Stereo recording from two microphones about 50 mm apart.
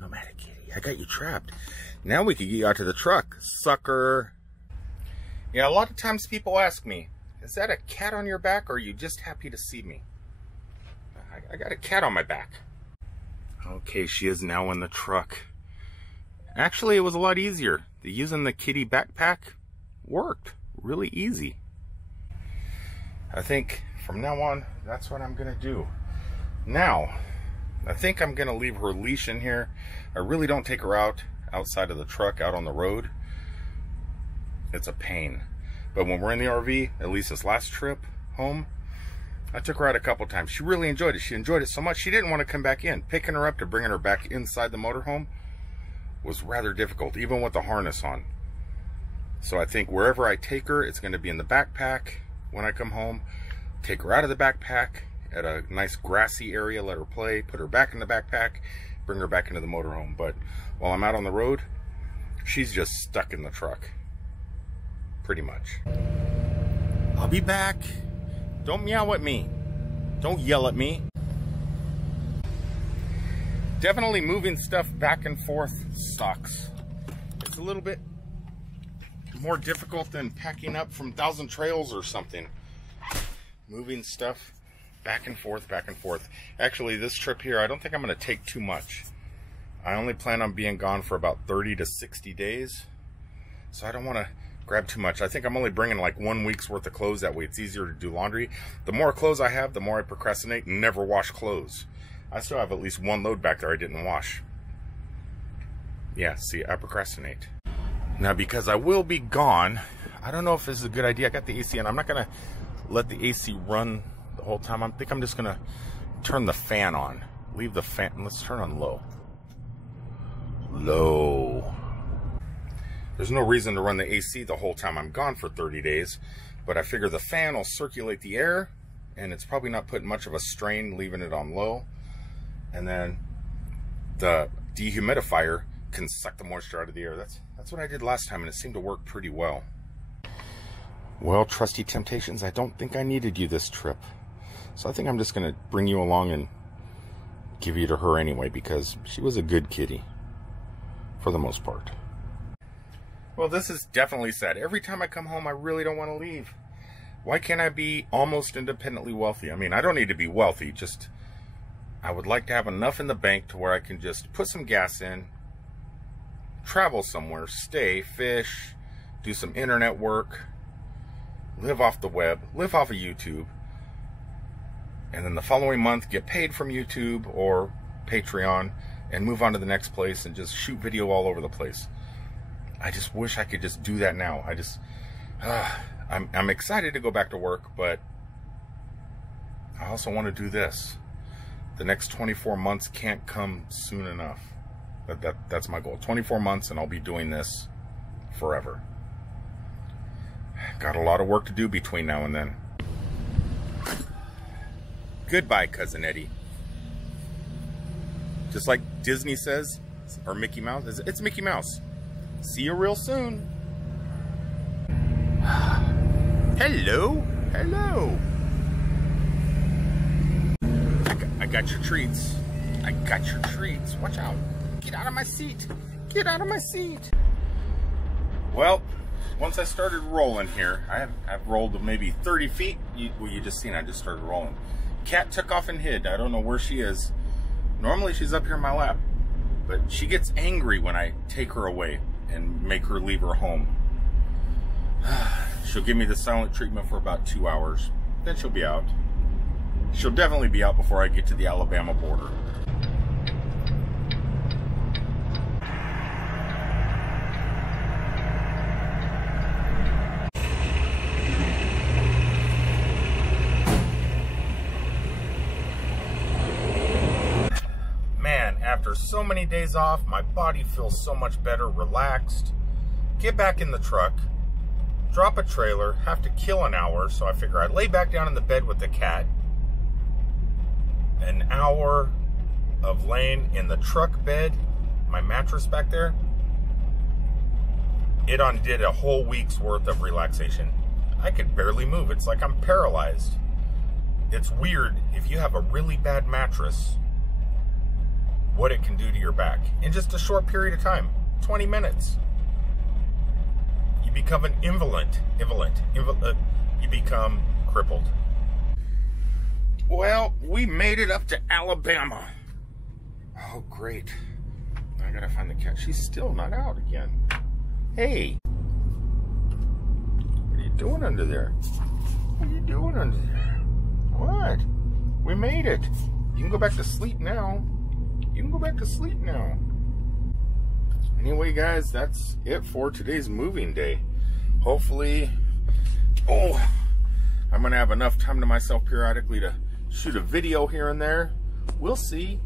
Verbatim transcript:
No matter, kitty. I got you trapped. Now we can get you out to the truck, sucker. Yeah, a lot of times people ask me, is that a cat on your back or are you just happy to see me? I, I got a cat on my back. Okay, she is now in the truck. Actually, it was a lot easier. The using the kitty backpack worked really easy. I think from now on, that's what I'm gonna do. Now, I think I'm gonna leave her leash in here. I really don't take her out outside of the truck, out on the road. It's a pain. But when we're in the R V, at least this last trip home, I took her out a couple times. She really enjoyed it. She enjoyed it so much she didn't want to come back in. Picking her up to bringing her back inside the motorhome was rather difficult, even with the harness on. So I think wherever I take her, it's going to be in the backpack when I come home. Take her out of the backpack at a nice grassy area, let her play, put her back in the backpack, bring her back into the motorhome. But while I'm out on the road, she's just stuck in the truck. Pretty much. I'll be back. Don't meow at me. Don't yell at me. Definitely moving stuff back and forth sucks. It's a little bit more difficult than packing up from Thousand Trails or something. Moving stuff back and forth, back and forth. Actually, this trip here, I don't think I'm going to take too much. I only plan on being gone for about thirty to sixty days. So I don't want to grab too much. I think I'm only bringing like one week's worth of clothes. That way it's easier to do laundry. The more clothes I have, the more I procrastinate and never wash clothes. I still have at least one load back there I didn't wash. Yeah, see, I procrastinate. Now, because I will be gone, I don't know if this is a good idea. I got the A C on. I'm not going to let the A C run the whole time. I think I'm just going to turn the fan on. Leave the fan. Let's turn on low. Low. There's no reason to run the A C the whole time I'm gone for thirty days, but I figure the fan will circulate the air, and it's probably not putting much of a strain leaving it on low. And then the dehumidifier can suck the moisture out of the air. That's that's what I did last time, and it seemed to work pretty well. Well, trusty Temptations, I don't think I needed you this trip. So I think I'm just going to bring you along and give you to her anyway, because she was a good kitty, for the most part. Well, this is definitely sad. Every time I come home, I really don't want to leave. Why can't I be almost independently wealthy? I mean, I don't need to be wealthy, just I would like to have enough in the bank to where I can just put some gas in, travel somewhere, stay, fish, do some internet work, live off the web, live off of YouTube, and then the following month get paid from YouTube or Patreon and move on to the next place and just shoot video all over the place. I just wish I could just do that now. I just, uh, I'm, I'm excited to go back to work, but I also want to do this. The next twenty-four months can't come soon enough. That, that, that's my goal. twenty-four months and I'll be doing this forever. Got a lot of work to do between now and then. Goodbye, Cousin Eddie. Just like Disney says, or Mickey Mouse, it's Mickey Mouse. See you real soon. Hello, hello. I got, I got your treats. I got your treats. Watch out. Get out of my seat. Get out of my seat. Well, once I started rolling here, I have, I've rolled maybe thirty feet. You, well, you just seen I just started rolling. Cat took off and hid. I don't know where she is. Normally she's up here in my lap, but she gets angry when I take her away and make her leave her home. She'll give me the silent treatment for about two hours. Then she'll be out. She'll definitely be out before I get to the Alabama border. After so many days off, my body feels so much better, relaxed. Get back in the truck, drop a trailer, have to kill an hour, so I figure I'd lay back down in the bed with the cat. An hour of laying in the truck bed, my mattress back there, it undid a whole week's worth of relaxation. I could barely move. It's like I'm paralyzed. It's weird if you have a really bad mattress, what it can do to your back in just a short period of time. twenty minutes. You become an invalid, invalid, invalid, you become crippled. Well, we made it up to Alabama. Oh, great. I gotta find the cat. She's still not out again. Hey. What are you doing under there? What are you doing under there? What? We made it. You can go back to sleep now. You can go back to sleep now. Anyway, guys, that's it for today's moving day. Hopefully, oh, I'm going to have enough time to myself periodically to shoot a video here and there. We'll see.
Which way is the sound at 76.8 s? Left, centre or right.
Centre.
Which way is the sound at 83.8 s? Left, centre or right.
Centre.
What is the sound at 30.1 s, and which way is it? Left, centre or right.
Speech, centre.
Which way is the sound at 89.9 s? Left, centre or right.
Centre.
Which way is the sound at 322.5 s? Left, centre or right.
Left.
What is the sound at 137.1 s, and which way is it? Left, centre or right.
Speech, centre.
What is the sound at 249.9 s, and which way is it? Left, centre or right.
Speech, centre.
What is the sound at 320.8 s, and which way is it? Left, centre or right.
Speech, left.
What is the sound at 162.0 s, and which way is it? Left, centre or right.
Speech, centre.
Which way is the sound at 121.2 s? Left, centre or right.
Left.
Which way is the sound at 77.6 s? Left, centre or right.
Centre.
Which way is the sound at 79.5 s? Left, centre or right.
Centre.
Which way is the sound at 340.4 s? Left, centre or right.
Centre.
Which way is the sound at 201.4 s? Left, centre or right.
Centre.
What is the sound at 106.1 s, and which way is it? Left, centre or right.
Speech, centre.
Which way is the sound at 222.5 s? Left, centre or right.
Centre.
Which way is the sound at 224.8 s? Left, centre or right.
Centre.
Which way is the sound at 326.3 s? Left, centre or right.
Centre.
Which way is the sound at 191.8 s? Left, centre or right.
Centre.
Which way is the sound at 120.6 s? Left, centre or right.
Left.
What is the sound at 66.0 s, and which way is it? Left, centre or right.
Vehicle, right.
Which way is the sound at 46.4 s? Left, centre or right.
Centre.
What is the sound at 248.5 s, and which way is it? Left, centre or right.
Speech, centre.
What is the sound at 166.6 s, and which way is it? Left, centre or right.
Speech, centre.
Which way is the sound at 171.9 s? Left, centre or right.
Left.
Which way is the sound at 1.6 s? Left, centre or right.
Left.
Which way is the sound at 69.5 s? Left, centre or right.
Right.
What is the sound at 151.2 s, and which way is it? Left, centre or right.
Speech, left.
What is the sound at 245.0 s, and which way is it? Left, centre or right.
Speech, centre.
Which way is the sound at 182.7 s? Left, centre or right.
Centre.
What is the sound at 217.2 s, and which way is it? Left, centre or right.
Speech, centre.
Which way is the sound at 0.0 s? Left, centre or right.
Left.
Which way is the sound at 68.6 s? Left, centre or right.
Centre.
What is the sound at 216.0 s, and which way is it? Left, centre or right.
Vehicle, right.